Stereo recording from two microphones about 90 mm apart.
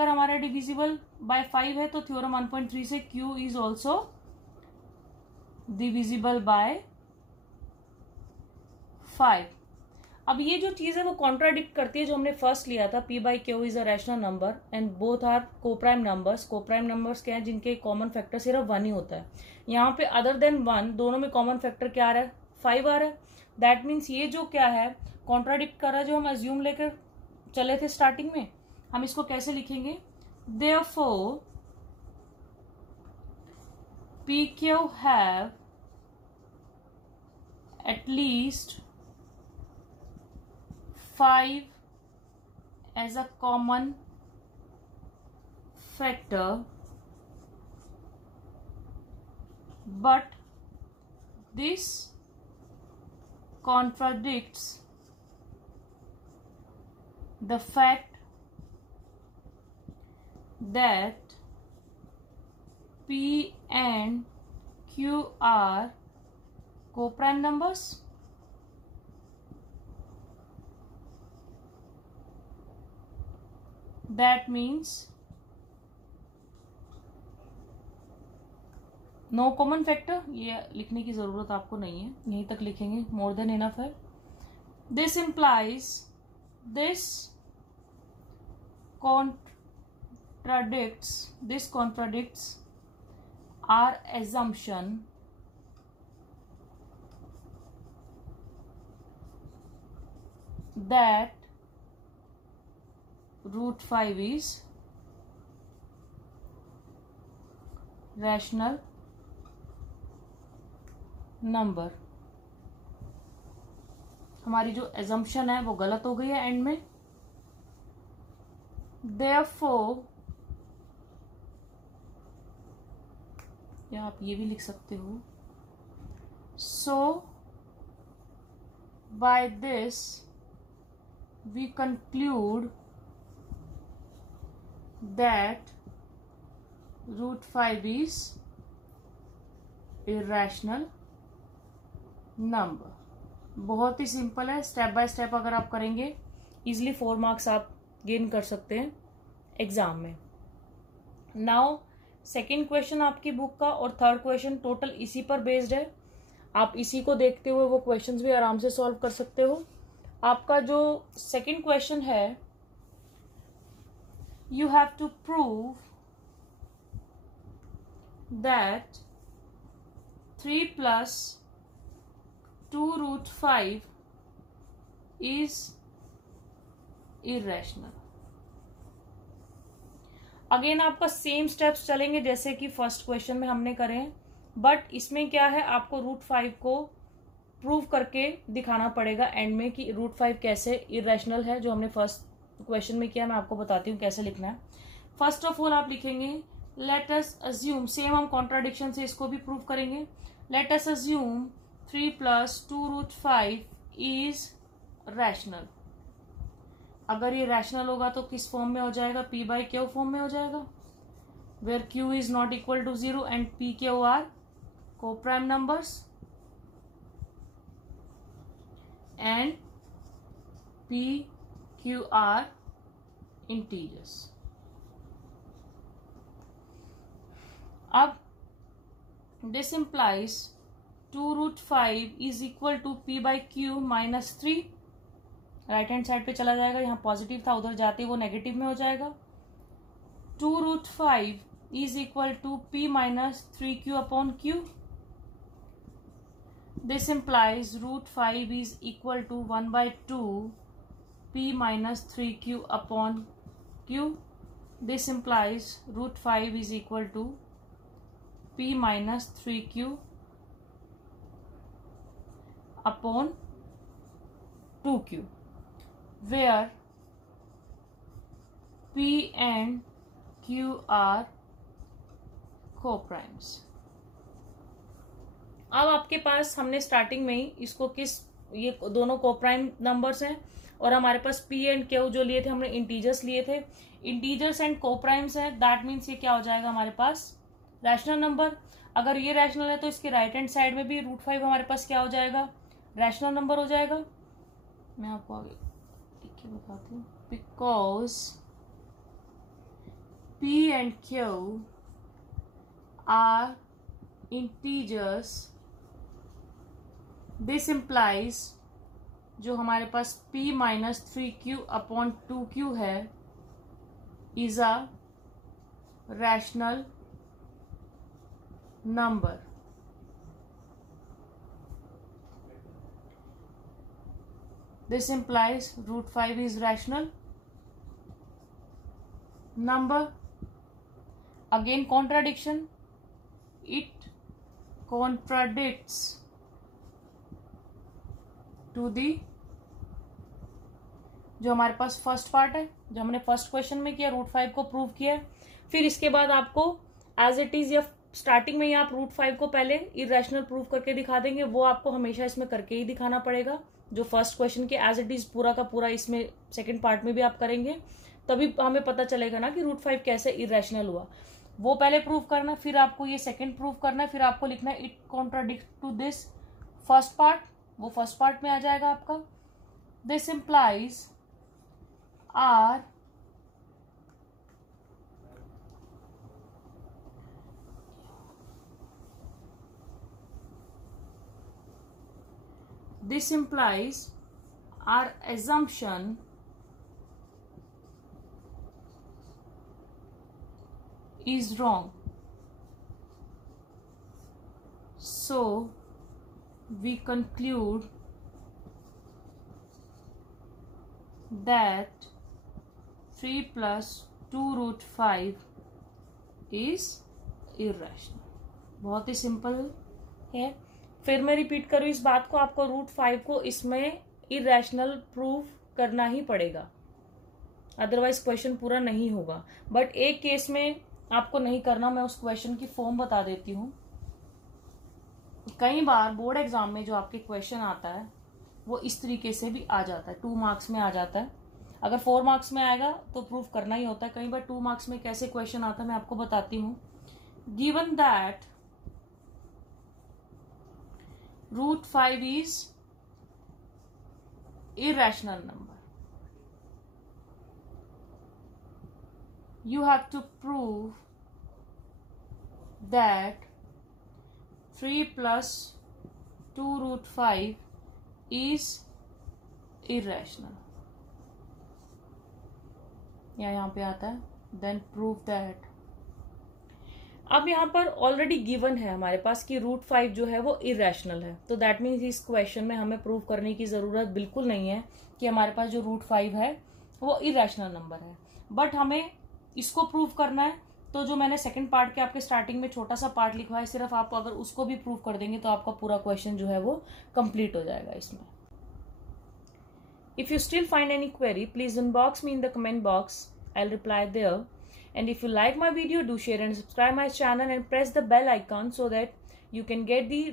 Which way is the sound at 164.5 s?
45° left (ahead or behind).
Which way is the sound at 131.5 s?
40° left (ahead or behind).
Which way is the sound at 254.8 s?
45° left (ahead or behind).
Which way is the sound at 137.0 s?
35° left (ahead or behind).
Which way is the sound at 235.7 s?
70° left (ahead or behind).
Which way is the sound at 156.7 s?
90° left.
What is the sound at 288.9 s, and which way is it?
A woman's voice, 65° left (ahead or behind).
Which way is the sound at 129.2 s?
40° left (ahead or behind).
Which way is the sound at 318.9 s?
35° left (ahead or behind).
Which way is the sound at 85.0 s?
45° left (ahead or behind).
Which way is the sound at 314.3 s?
35° left (ahead or behind).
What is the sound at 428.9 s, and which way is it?
A woman's voice, 40° left (ahead or behind).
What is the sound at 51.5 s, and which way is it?
A woman's voice, 50° left (ahead or behind).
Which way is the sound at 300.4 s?
35° left (ahead or behind).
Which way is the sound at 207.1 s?
45° left (ahead or behind).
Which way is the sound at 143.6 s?
35° left (ahead or behind).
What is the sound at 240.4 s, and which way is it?
A woman's voice, 50° left (ahead or behind).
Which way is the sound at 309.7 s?
35° left (ahead or behind).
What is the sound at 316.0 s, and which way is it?
A woman's voice, 35° left (ahead or behind).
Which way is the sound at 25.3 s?
85° left.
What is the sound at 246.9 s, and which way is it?
A woman's voice, 45° left (ahead or behind).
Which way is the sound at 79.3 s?
50° left (ahead or behind).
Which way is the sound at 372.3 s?
40° left (ahead or behind).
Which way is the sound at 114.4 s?
40° left (ahead or behind).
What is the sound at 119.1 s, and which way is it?
A woman's voice, 45° left (ahead or behind).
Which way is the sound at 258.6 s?
50° left (ahead or behind).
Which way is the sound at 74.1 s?
50° left (ahead or behind).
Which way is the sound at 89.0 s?
50° left (ahead or behind).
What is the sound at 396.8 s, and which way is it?
A woman's voice, 40° left (ahead or behind).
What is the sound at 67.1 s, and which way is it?
A woman's voice, 45° left (ahead or behind).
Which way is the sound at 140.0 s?
35° left (ahead or behind).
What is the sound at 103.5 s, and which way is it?
Speech, 50° left (ahead or behind).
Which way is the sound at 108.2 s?
50° left (ahead or behind).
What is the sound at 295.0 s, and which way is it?
Speech, 50° left (ahead or behind).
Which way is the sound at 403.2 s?
45° left (ahead or behind).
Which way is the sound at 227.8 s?
55° left (ahead or behind).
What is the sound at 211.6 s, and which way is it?
A woman's voice, 50° left (ahead or behind).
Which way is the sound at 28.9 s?
50° left (ahead or behind).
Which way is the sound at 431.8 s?
90° left.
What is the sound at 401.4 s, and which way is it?
Speech, 50° left (ahead or behind).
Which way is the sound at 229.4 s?
55° left (ahead or behind).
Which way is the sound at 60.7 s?
45° left (ahead or behind).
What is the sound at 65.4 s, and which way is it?
A woman's voice, 45° left (ahead or behind).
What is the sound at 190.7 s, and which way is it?
Speech, 90° left.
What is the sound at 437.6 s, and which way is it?
A woman's voice, 45° left (ahead or behind).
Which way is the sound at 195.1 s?
50° left (ahead or behind).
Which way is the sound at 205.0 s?
45° left (ahead or behind).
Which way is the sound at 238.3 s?
75° left (ahead or behind).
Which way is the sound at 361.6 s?
60° left (ahead or behind).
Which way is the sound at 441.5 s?
45° left (ahead or behind).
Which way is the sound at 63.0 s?
50° left (ahead or behind).